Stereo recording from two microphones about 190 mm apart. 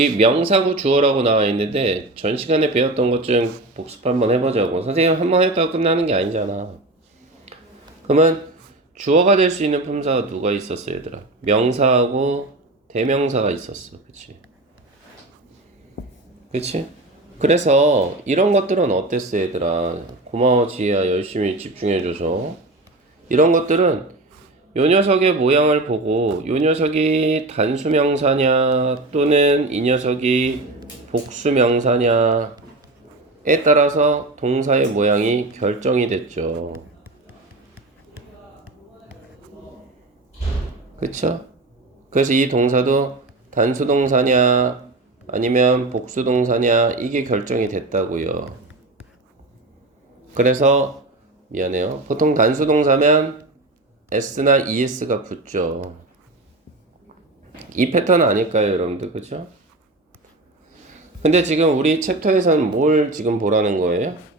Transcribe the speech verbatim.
이 명사구 주어라고 나와 있는데 전 시간에 배웠던 것 좀 복습 한번 해보자고. 선생님 한번 했다고 끝나는 게 아니잖아. 그러면 주어가 될 수 있는 품사가 누가 있었어 얘들아? 명사하고 대명사가 있었어. 그치? 그치? 그래서 이런 것들은 어땠어 얘들아? 고마워 지혜야, 열심히 집중해줘서. 이런 것들은 요 녀석의 모양을 보고 요 녀석이 단수명사냐 또는 이 녀석이 복수명사냐에 따라서 동사의 모양이 결정이 됐죠. 그쵸? 그래서 이 동사도 단수동사냐 아니면 복수동사냐 이게 결정이 됐다고요. 그래서 미안해요. 보통 단수동사면 S나 이에스가 붙죠. 이 패턴 아닐까요 여러분들? 그죠? 근데 지금 우리 챕터에서는 뭘 지금 보라는 거예요?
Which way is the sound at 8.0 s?
35° right (ahead or behind).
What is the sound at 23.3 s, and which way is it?
Speech, 45° right (ahead or behind).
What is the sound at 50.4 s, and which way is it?
Speech, 40° right (ahead or behind).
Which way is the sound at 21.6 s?
35° right (ahead or behind).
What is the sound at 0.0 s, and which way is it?
Speech, 30° right (ahead or behind).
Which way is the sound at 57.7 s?
40° right (ahead or behind).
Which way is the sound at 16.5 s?
35° right (ahead or behind).